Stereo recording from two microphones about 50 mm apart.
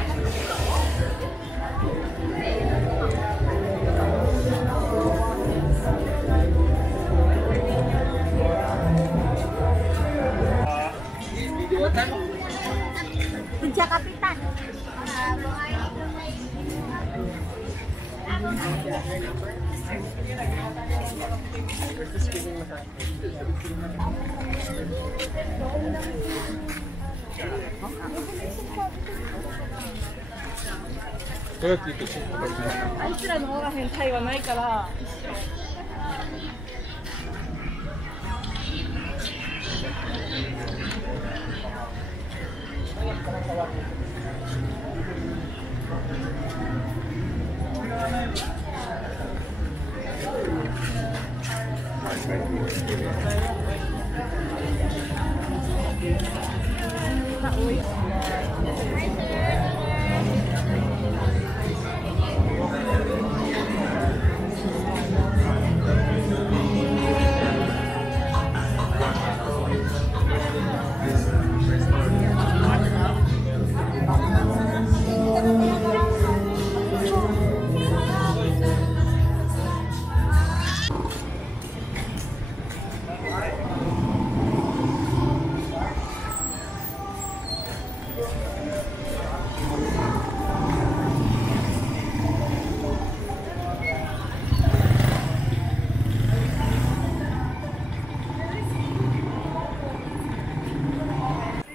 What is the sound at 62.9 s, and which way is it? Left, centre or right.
Music, centre.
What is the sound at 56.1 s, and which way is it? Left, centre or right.
Music, right.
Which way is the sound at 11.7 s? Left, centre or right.
Right.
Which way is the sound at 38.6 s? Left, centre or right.
Right.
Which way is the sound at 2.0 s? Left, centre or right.
Centre.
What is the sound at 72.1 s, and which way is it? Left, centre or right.
Music, centre.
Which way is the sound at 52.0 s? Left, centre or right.
Right.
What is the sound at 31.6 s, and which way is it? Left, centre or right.
Speech, centre.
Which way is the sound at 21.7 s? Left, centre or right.
Right.